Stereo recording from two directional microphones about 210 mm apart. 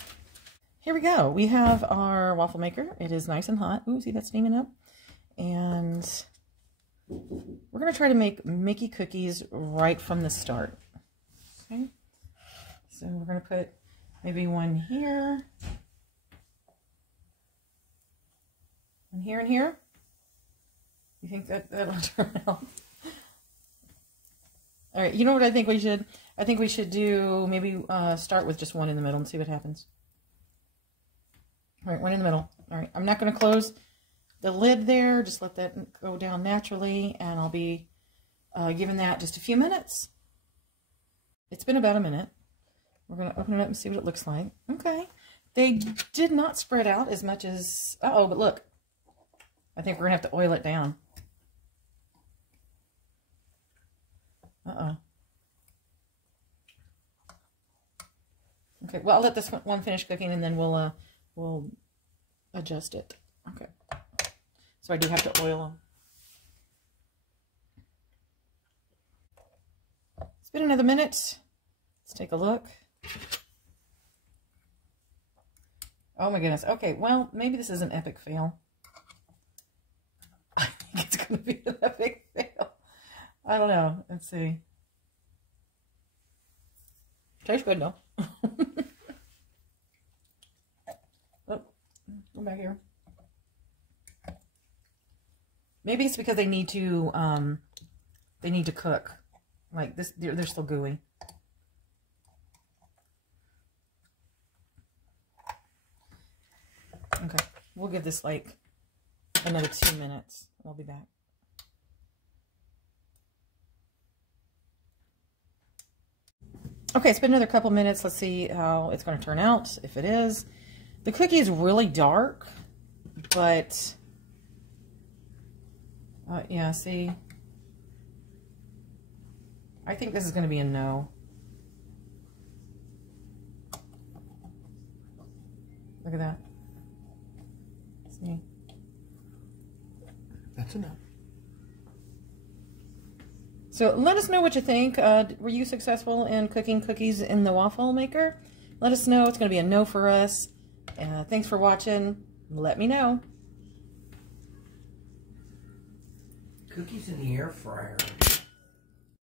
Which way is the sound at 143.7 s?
35° right (ahead or behind).